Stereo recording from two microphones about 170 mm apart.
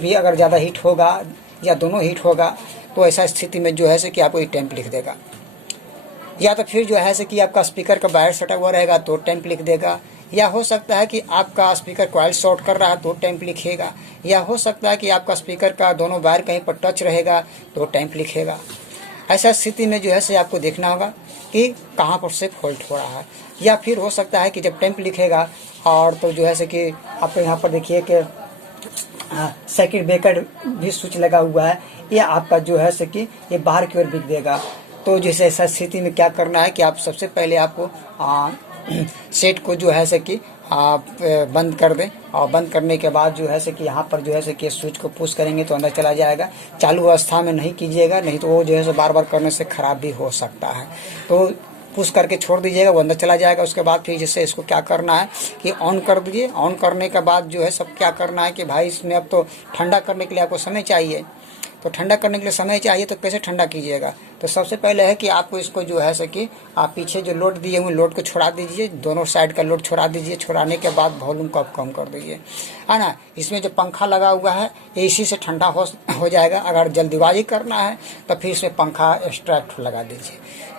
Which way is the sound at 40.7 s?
40° left (ahead or behind).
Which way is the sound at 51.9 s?
40° left (ahead or behind).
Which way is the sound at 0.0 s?
35° left (ahead or behind).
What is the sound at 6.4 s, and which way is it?
A woman's voice, 40° left (ahead or behind).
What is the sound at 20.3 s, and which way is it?
Speech, 45° left (ahead or behind).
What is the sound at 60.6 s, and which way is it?
Speech, 40° left (ahead or behind).